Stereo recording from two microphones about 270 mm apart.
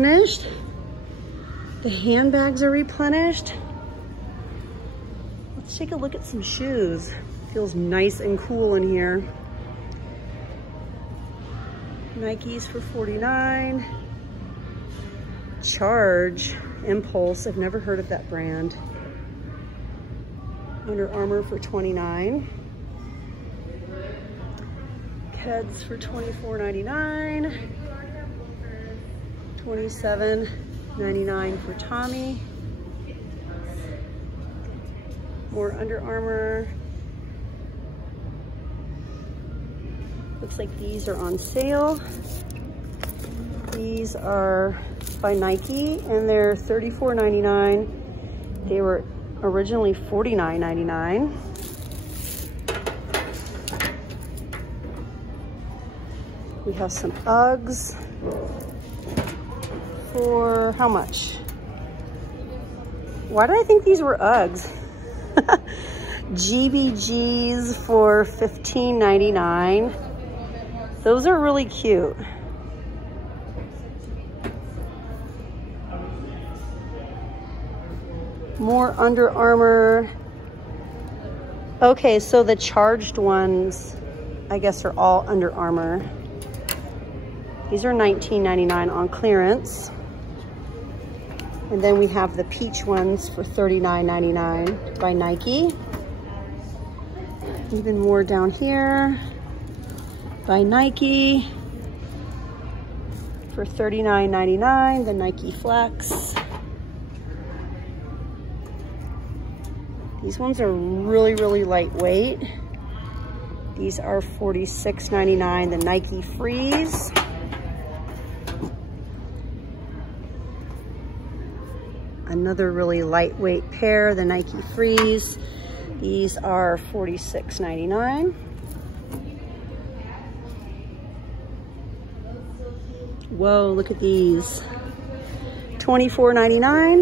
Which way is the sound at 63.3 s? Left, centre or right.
Centre.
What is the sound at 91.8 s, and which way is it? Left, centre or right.
A woman's voice, centre.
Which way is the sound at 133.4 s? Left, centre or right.
Centre.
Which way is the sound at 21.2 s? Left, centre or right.
Centre.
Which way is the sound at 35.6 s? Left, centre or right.
Centre.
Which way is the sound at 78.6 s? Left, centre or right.
Centre.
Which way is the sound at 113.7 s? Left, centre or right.
Centre.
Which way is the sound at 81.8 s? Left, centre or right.
Centre.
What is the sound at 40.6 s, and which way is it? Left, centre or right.
Speech, centre.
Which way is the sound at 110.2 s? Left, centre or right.
Centre.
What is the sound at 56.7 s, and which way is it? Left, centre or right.
Speech, centre.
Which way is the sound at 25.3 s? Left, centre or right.
Centre.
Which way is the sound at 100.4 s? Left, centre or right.
Centre.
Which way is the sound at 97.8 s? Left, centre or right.
Centre.